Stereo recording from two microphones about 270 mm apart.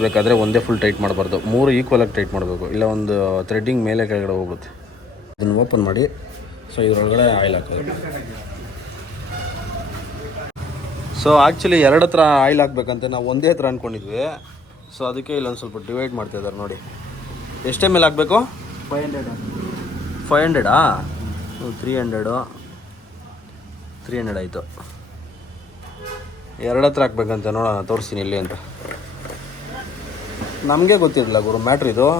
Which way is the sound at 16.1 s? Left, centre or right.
Centre.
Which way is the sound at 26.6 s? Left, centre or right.
Centre.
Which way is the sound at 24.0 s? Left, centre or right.
Centre.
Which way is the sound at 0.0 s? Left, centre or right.
Centre.